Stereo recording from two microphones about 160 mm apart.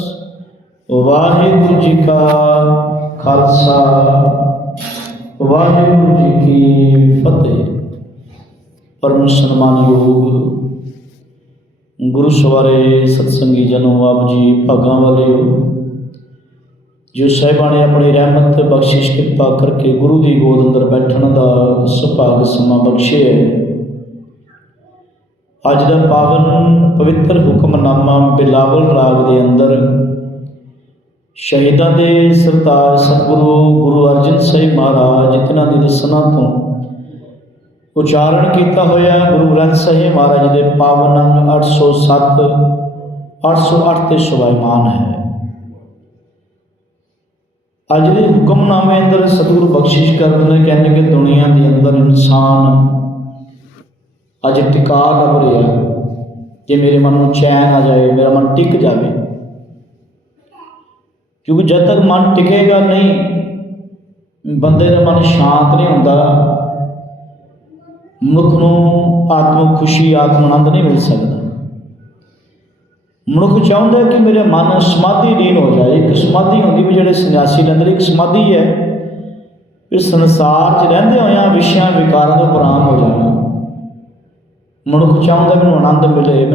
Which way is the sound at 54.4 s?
40° left (ahead or behind).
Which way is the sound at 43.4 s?
40° left (ahead or behind).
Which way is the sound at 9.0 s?
40° left (ahead or behind).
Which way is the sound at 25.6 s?
40° left (ahead or behind).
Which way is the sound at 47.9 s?
40° left (ahead or behind).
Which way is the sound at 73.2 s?
40° left (ahead or behind).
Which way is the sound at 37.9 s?
40° left (ahead or behind).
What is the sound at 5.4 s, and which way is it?
A man's voice, 30° left (ahead or behind).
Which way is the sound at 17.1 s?
40° left (ahead or behind).